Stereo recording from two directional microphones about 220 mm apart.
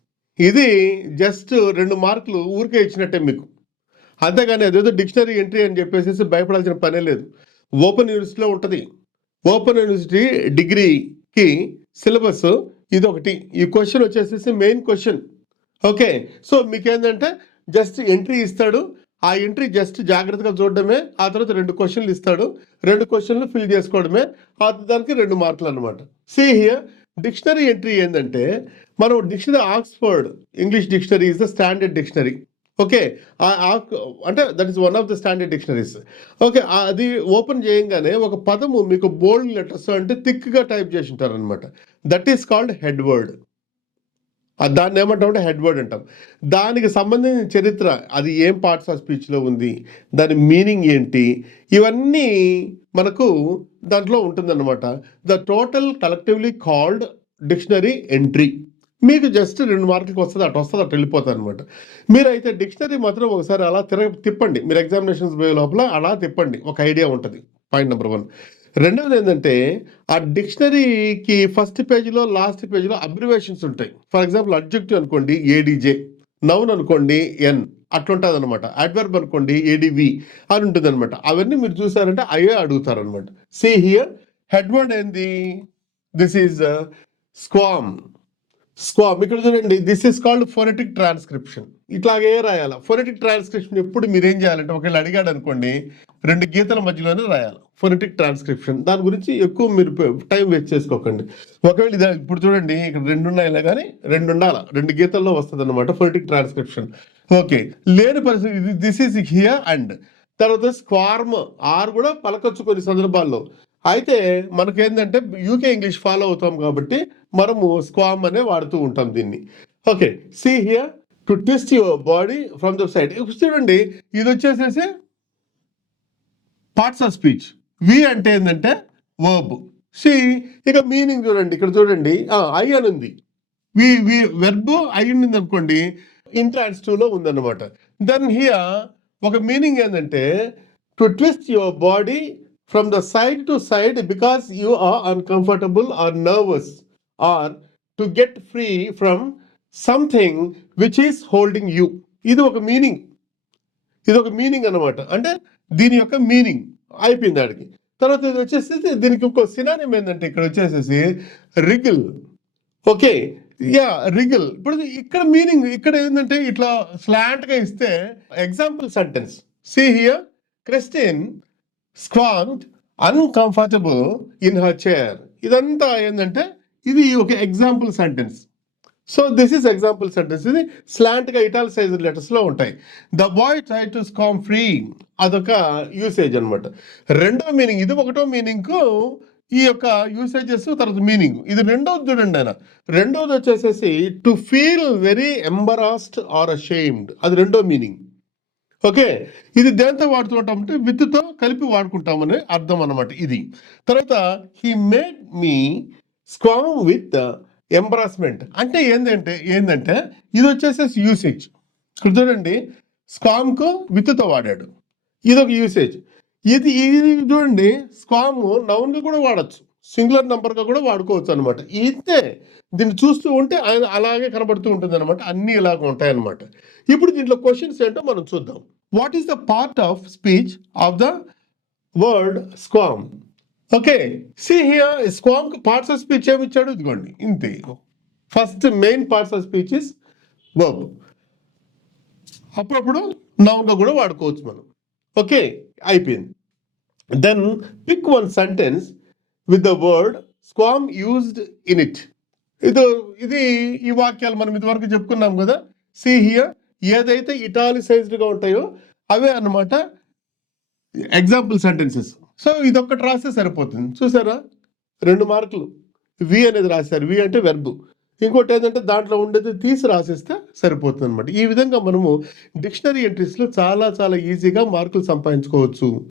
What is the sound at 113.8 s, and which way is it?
Speech, 25° left (ahead or behind).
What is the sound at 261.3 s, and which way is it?
Speech, 35° left (ahead or behind).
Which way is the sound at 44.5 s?
40° left (ahead or behind).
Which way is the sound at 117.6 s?
50° left (ahead or behind).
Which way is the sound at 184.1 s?
45° left (ahead or behind).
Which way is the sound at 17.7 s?
25° left (ahead or behind).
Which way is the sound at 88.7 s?
30° left (ahead or behind).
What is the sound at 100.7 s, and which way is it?
Speech, 30° left (ahead or behind).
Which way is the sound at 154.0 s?
35° left (ahead or behind).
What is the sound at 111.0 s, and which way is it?
Speech, 50° left (ahead or behind).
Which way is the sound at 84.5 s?
40° left (ahead or behind).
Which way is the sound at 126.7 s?
50° left (ahead or behind).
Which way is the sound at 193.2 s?
25° left (ahead or behind).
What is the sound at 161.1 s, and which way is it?
Speech, 45° left (ahead or behind).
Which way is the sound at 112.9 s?
50° left (ahead or behind).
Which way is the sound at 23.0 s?
25° left (ahead or behind).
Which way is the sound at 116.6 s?
30° left (ahead or behind).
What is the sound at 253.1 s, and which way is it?
Speech, 45° left (ahead or behind).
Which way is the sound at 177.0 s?
30° left (ahead or behind).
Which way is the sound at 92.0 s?
30° left (ahead or behind).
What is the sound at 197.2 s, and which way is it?
Speech, 30° left (ahead or behind).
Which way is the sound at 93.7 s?
40° left (ahead or behind).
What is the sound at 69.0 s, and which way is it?
Speech, 35° left (ahead or behind).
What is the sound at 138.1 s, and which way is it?
Speech, 45° left (ahead or behind).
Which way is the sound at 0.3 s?
40° left (ahead or behind).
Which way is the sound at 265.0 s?
35° left (ahead or behind).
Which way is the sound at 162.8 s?
30° left (ahead or behind).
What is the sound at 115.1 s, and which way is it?
A man's voice, 45° left (ahead or behind).